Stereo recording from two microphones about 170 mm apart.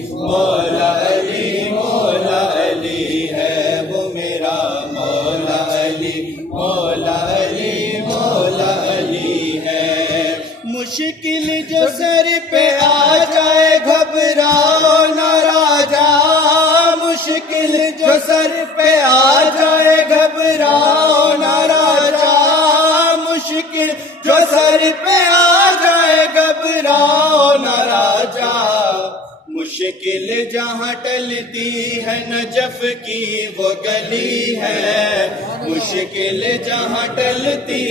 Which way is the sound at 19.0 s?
20° right (ahead or behind).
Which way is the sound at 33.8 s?
25° right (ahead or behind).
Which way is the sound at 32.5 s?
Centre (ahead or behind).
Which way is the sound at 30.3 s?
15° right (ahead or behind).